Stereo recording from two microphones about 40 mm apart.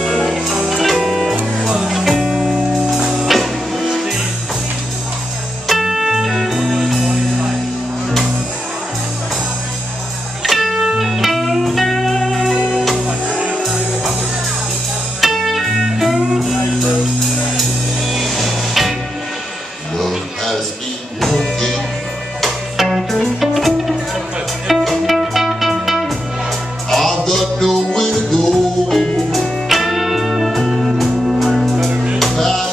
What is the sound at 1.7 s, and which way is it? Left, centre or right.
Music, centre.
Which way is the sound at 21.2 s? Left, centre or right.
Centre.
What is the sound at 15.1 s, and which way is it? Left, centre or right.
Music, centre.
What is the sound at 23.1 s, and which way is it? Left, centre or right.
Music, centre.